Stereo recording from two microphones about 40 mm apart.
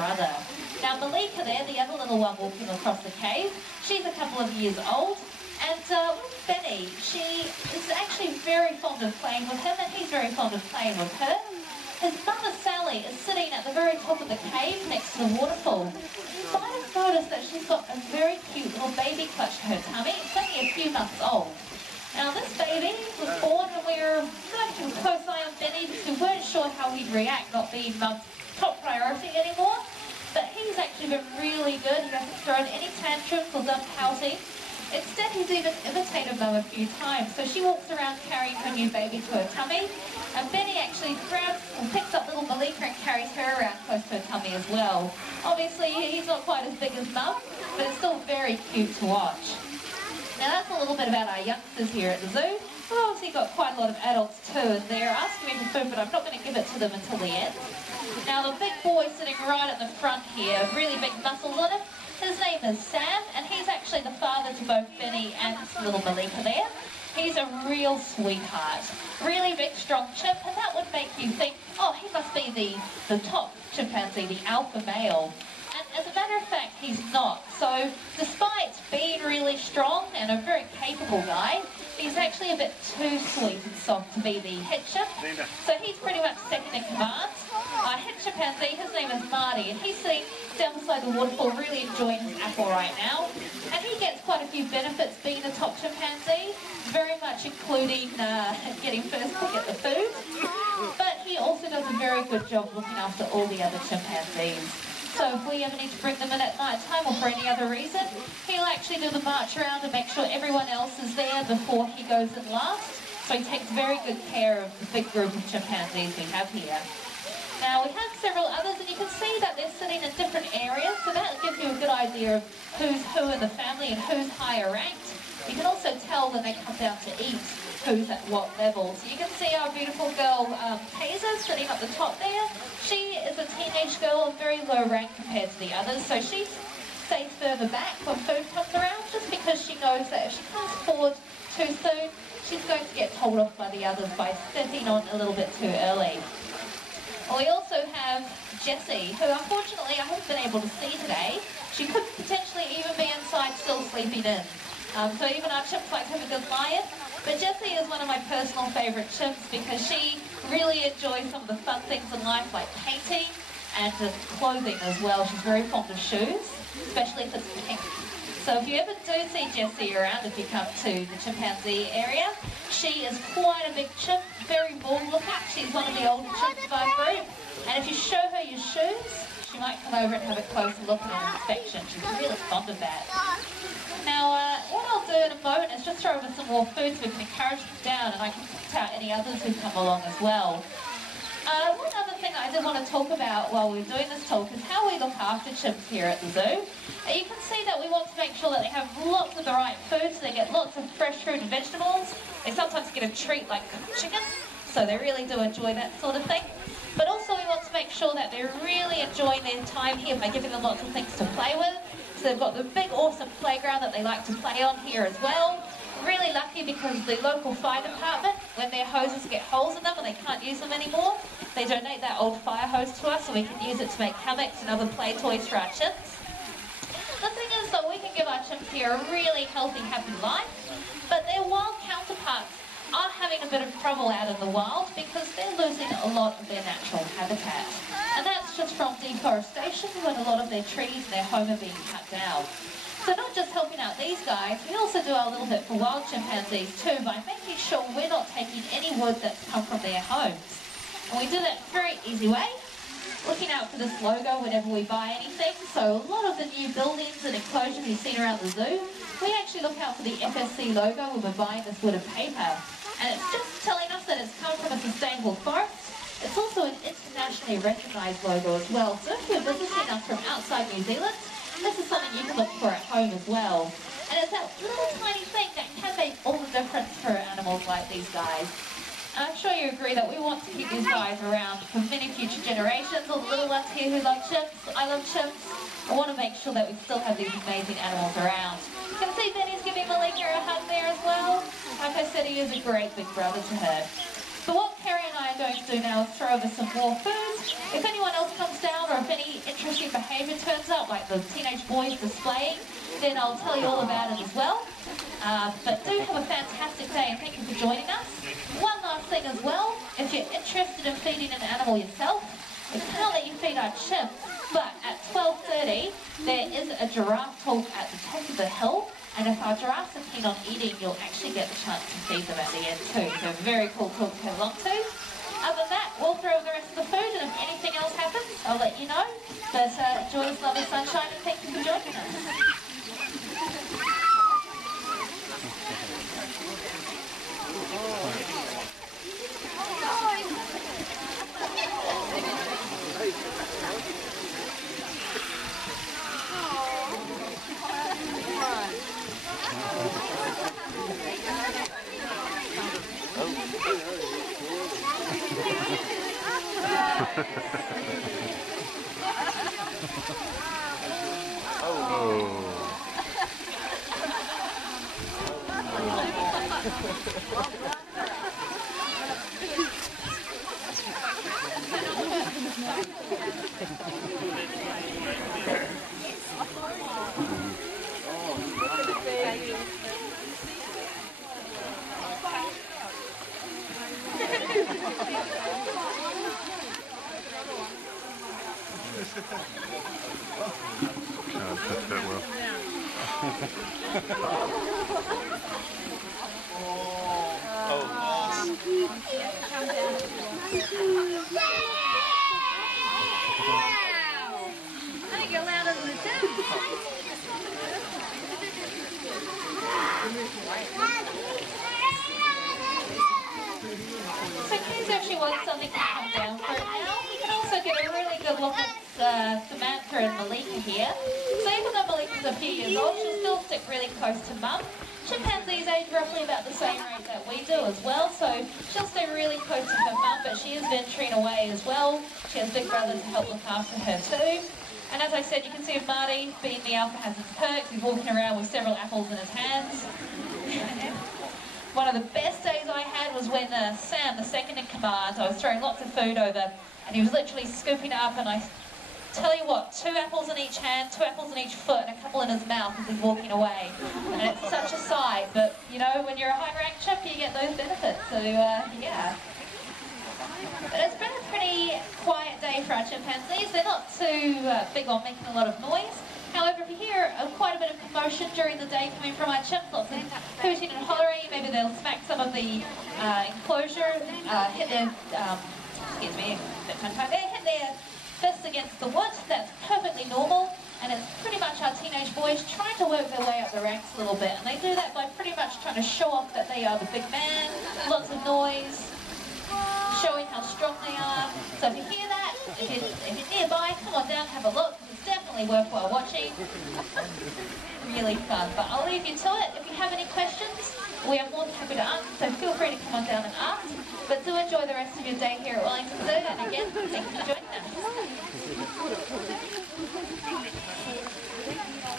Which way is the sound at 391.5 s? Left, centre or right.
Right.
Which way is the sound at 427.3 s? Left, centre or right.
Left.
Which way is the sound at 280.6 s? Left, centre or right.
Centre.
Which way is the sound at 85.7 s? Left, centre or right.
Left.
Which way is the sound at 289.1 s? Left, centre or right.
Left.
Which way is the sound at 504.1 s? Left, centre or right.
Left.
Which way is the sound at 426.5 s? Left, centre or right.
Left.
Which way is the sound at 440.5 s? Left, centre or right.
Left.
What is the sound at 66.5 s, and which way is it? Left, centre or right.
A woman's voice, left.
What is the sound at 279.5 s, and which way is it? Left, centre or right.
A woman's voice, left.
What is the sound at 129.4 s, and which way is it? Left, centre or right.
Speech, left.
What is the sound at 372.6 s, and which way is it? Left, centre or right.
Speech, right.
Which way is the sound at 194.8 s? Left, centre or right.
Left.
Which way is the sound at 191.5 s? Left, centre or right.
Left.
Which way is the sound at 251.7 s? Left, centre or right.
Centre.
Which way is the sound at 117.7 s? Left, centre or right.
Left.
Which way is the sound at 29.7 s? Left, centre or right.
Left.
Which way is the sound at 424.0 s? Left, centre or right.
Centre.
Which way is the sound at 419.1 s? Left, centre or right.
Left.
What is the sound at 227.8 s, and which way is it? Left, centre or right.
A woman's voice, left.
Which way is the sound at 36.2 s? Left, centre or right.
Centre.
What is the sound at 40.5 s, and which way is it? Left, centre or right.
Speech, left.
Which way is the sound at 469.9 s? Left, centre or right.
Left.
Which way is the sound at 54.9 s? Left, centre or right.
Left.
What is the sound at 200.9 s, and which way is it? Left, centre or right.
Speech, left.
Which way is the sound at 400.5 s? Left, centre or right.
Right.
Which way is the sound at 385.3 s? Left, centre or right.
Right.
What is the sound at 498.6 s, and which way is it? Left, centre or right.
A woman's voice, left.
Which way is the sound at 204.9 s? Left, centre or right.
Centre.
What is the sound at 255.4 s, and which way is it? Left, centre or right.
Speech, centre.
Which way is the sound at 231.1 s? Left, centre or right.
Centre.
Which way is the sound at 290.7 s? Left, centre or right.
Left.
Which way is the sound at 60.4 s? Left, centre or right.
Left.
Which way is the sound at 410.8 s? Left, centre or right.
Right.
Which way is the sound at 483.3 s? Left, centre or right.
Left.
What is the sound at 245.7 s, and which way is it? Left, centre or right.
Speech, centre.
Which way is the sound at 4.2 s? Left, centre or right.
Centre.